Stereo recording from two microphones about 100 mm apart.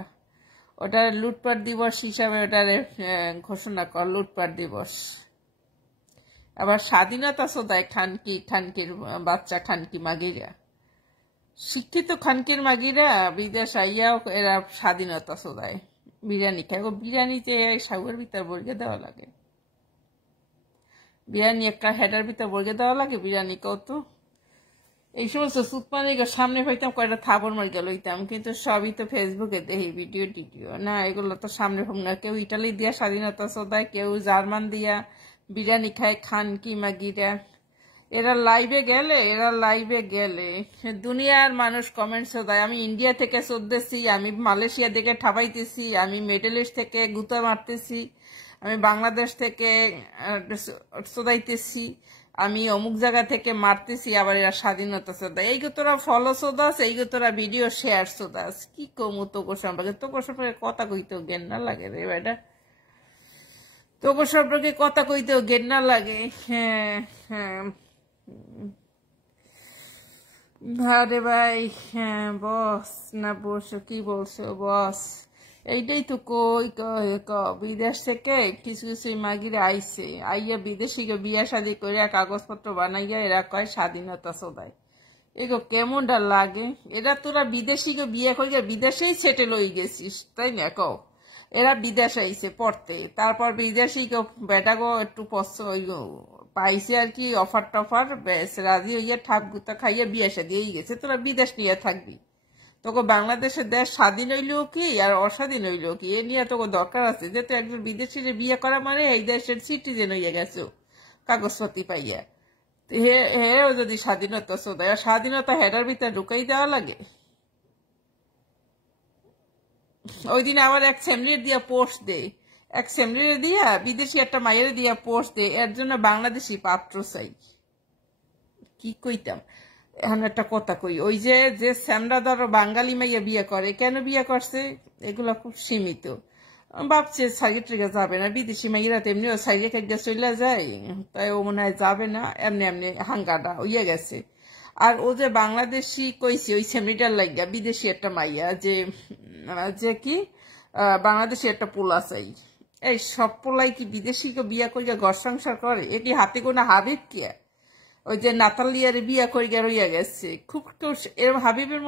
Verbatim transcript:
ওটা লুটপাট দিবস হিসাবে ওটারে ঘোষণা কর, লুটপাট দিবস। আবার স্বাধীনতা সদায় খানকি খানকির বাচ্চা খানকি মাগিরা, শিক্ষিত খানকির মাগিরা বিদেশ আইয়াও এরা স্বাধীনতা সদায় বিরিয়ানি খায়। বিরিয়ানিতে সাগুর ভিতর বর্গে দেওয়া লাগে, বিরিয়ানি একটা হেডার ভিতর বর্গে দেওয়া লাগে বিরিয়ানি কত। এই সমস্ত সুতমানি সামনে পাইতাম কয়টা থাবর মার গেল হইতাম, কিন্তু সবই তো ফেসবুকে দেখি ভিডিও টিডিও না, এগুলো তো সামনে না। কেউ ইটালি দিয়া স্বাধীনতা সদায়, কেউ জার্মান দিয়া বিরিয়ানি খায় খানকি মাগিরা। এরা লাইভে গেলে এরা লাইভে গেলে দুনিয়ার মানুষ কমেন্টস দেয়, আমি ইন্ডিয়া থেকে চলতেছি, আমি মালয়েশিয়া থেকে ঠাপাইতেছি, আমি মিডল ইস্ট থেকে গুতা মারতেছি, আমি বাংলাদেশ থেকে চোদাইতেছি, আমি অমুক জায়গা থেকে মারতেছি, আবার এরা স্বাধীনতা চোদা। এই তোরা ফলো চোদাস, এই তোরা ভিডিও শেয়ার চোদাস। কি কমু তোকে সম্পর্কে, তোকে সম্পর্কে কথা কইতেও জ্ঞান না লাগে রে বেটা, তোকে সম্পর্কে কথা কইতেও জ্ঞান না লাগে। হ্যাঁ হ্যাঁ আরে ভাই, হ্যাঁ বস না বসো, কি বলছো বস? এইটাই তো কই বিদেশ থেকে কিছু কিছু মাগিরে আইসে, আইয়া বিদেশি বিয়া শাদি করে কাগজপত্র বানাইয়া এরা কয় স্বাধীনতা সদায়। এগো কেমনটা লাগে? এরা তোরা বিদেশি বিয়ে করিয়া বিদেশেই সেটেল হয়ে গেছিস তাই না? কও এরা বিদেশ আইসে পড়তে, তারপর বিদেশি বেটা গো একটু পাইছে আর কি অফার টফার, বেশ রাজি হইয়া ঠাপ গুতা খাইয়া বিয়া শাদি হয়ে গেছে। তোরা বিদেশ নিয়ে থাকবি, তোকে বাংলাদেশের দেশ স্বাধীন হইলেও কি আর অস্বাধীন হইলেও কি, এ নিয়ে তোকে দরকার আছে যে তুই একজন বিদেশির বিয়ে করা মানে এই দেশের সিটিজেন হইয়া গেছো কাগজপত্র পাইয়া। হে হেও যদি স্বাধীনতা চোদায়, স্বাধীনতা হেডার ভিতরে ঢুকাই দেওয়া লাগে। ওই দিন আবার এক ফ্যামিলির দিয়া পোস্ট দে, এক ফ্যামিলির দিয়া বিদেশি একটা মায়ের দিয়া পোস্ট দে, এর জন্য বাংলাদেশি পাত্র চাই। কি কইতাম এখন একটা কথা কই, ওই যে যে স্যামরা ধরো বাঙালি মাইয়া বিয়ে করে, কেন বিয়ে করছে? এগুলা খুব সীমিত, ভাবছে সাইডে ট্রেকে যাবে না, বিদেশি মাইয়েরা তেমনিও সাইডে খেয়ে চলে যায়, তাই ও মনে হয় যাবে না, এমনি এমনি হাঙ্গাটা হইয়া গেছে। আর ও যে বাংলাদেশি কইছে ওই সেমরিটার লাগিয়া বিদেশি একটা মাইয়া যে যে কি বাংলাদেশি একটা পোলা চাই। এই সব পোলাই কি বিদেশিকে বিয়া করিয়া ঘর সংসার করে? এটি হাতে গোনা হাবিব কিয়া, ওই যে নাতালিয়ার বিয়া করিয়া রইয়া গেছে খুব, এর হাবিবের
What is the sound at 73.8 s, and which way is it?
A woman's voice, 40° left (ahead or behind).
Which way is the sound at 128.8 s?
50° left (ahead or behind).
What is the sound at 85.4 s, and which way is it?
A woman's voice, 45° left (ahead or behind).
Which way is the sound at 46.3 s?
45° left (ahead or behind).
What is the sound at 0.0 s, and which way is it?
Speech, 50° left (ahead or behind).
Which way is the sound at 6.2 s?
55° left (ahead or behind).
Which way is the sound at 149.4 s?
35° left (ahead or behind).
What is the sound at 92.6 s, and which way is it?
A woman's voice, 40° left (ahead or behind).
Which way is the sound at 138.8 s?
45° left (ahead or behind).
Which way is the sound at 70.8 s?
35° left (ahead or behind).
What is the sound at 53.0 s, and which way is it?
A man's voice, 40° left (ahead or behind).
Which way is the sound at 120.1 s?
55° left (ahead or behind).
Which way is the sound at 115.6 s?
45° left (ahead or behind).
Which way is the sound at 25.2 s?
60° left (ahead or behind).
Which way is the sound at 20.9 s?
55° left (ahead or behind).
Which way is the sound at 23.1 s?
50° left (ahead or behind).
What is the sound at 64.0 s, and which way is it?
A man's voice, 45° left (ahead or behind).